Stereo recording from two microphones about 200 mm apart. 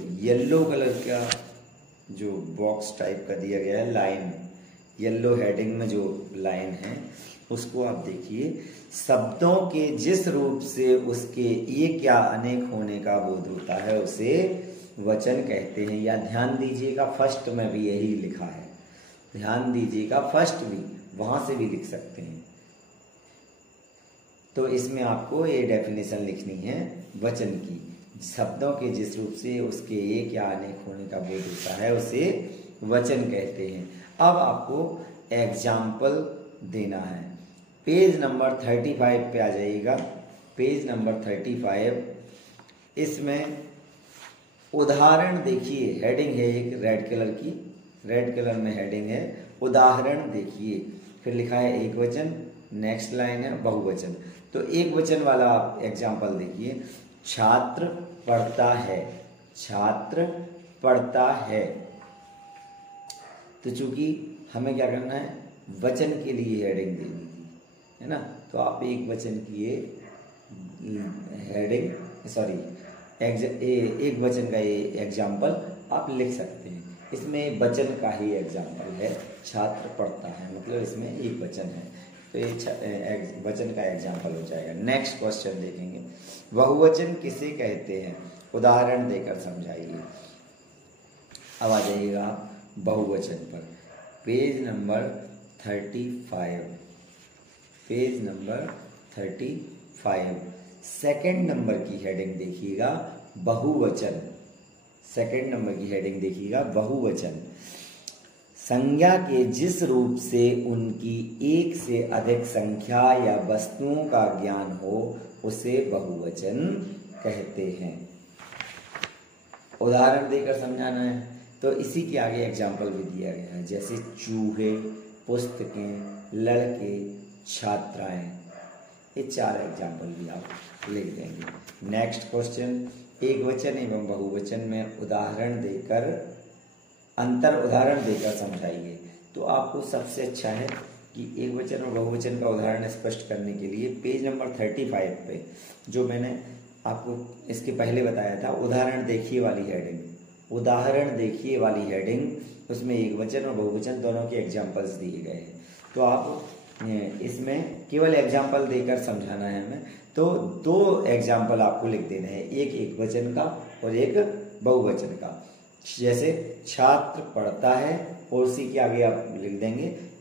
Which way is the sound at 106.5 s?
45° right (ahead or behind).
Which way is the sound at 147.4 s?
50° right (ahead or behind).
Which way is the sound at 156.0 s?
45° right (ahead or behind).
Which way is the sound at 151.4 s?
45° right (ahead or behind).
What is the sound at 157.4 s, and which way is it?
A man's voice, 45° right (ahead or behind).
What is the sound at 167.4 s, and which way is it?
A man's voice, 45° right (ahead or behind).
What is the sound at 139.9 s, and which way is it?
Speech, 45° right (ahead or behind).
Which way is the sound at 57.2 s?
50° right (ahead or behind).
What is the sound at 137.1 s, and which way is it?
Speech, 50° right (ahead or behind).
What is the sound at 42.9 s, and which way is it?
A man's voice, 50° right (ahead or behind).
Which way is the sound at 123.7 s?
45° right (ahead or behind).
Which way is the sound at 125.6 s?
45° right (ahead or behind).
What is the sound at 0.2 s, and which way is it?
Speech, 50° right (ahead or behind).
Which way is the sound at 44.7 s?
50° right (ahead or behind).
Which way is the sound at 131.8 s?
35° right (ahead or behind).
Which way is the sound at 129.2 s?
45° right (ahead or behind).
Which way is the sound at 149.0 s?
45° right (ahead or behind).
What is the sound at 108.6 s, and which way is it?
Speech, 45° right (ahead or behind).